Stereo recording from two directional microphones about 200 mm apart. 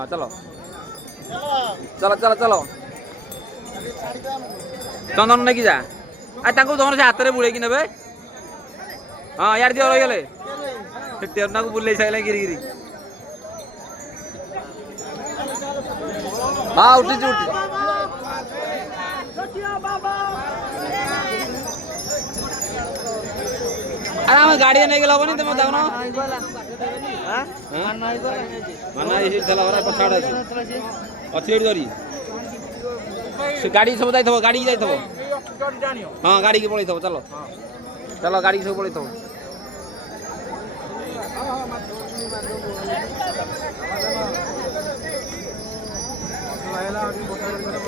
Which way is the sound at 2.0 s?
15° right (ahead or behind).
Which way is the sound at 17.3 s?
5° left (ahead or behind).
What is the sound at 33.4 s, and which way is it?
Speech, 25° right (ahead or behind).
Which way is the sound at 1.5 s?
35° right (ahead or behind).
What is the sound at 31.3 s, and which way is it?
A man's voice, 35° right (ahead or behind).